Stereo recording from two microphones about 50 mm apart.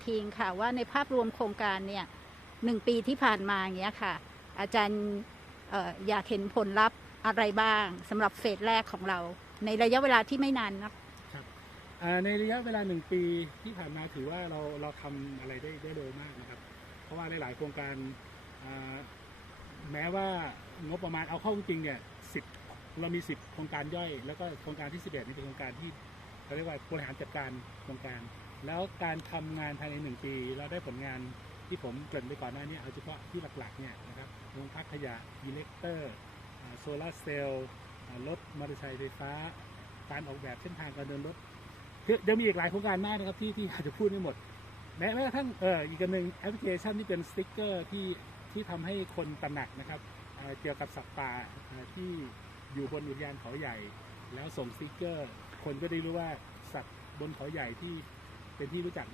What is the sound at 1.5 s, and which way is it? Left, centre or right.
Speech, centre.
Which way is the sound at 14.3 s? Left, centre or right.
Left.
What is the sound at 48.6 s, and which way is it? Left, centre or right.
Speech, left.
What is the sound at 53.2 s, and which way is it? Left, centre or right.
Speech, left.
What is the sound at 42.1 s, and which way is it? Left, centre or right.
Speech, left.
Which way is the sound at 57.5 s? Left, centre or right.
Left.